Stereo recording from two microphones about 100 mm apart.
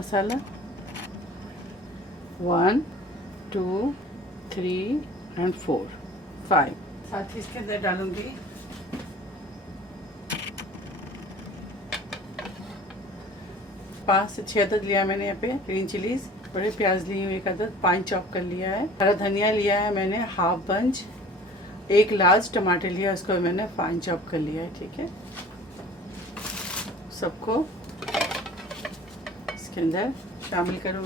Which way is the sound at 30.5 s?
40° left (ahead or behind).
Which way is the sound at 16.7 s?
50° left (ahead or behind).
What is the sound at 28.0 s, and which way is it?
Dishes, centre (ahead or behind).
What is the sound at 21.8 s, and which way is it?
A woman's voice, 45° left (ahead or behind).